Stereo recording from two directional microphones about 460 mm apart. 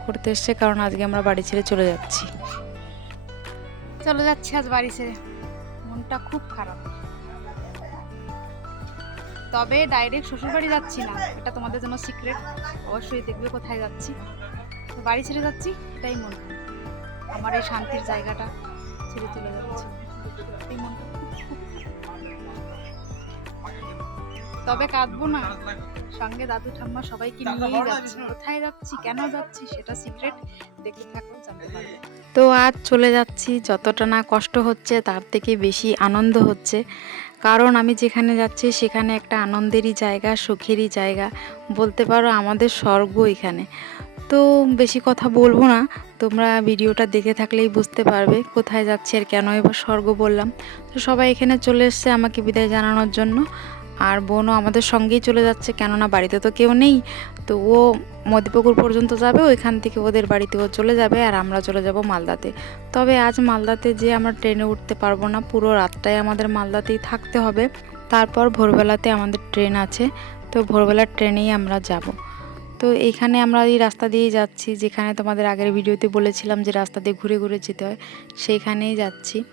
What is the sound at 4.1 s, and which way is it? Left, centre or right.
Speech, left.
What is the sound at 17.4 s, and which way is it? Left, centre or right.
Speech, left.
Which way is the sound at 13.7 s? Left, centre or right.
Left.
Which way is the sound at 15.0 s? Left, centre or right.
Left.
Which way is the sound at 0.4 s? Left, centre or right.
Centre.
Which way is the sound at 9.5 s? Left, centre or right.
Left.